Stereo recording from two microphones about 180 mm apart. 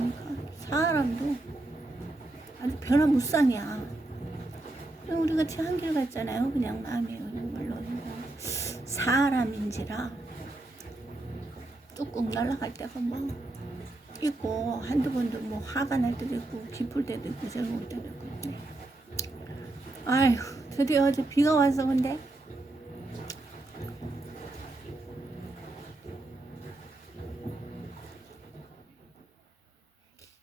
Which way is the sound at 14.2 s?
20° left (ahead or behind).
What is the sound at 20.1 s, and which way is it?
A woman's voice, 15° left (ahead or behind).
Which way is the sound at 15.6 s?
20° left (ahead or behind).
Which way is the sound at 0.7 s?
20° left (ahead or behind).